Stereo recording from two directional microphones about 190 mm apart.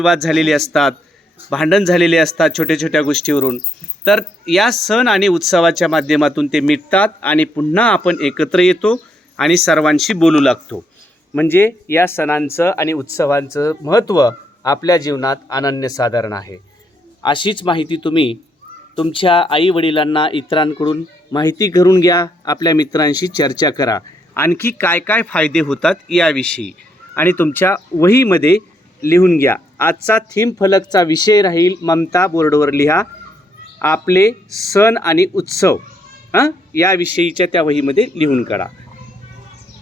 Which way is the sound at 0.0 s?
Centre (ahead or behind).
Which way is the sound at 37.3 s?
25° left (ahead or behind).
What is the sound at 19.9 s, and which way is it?
A man's voice, 25° left (ahead or behind).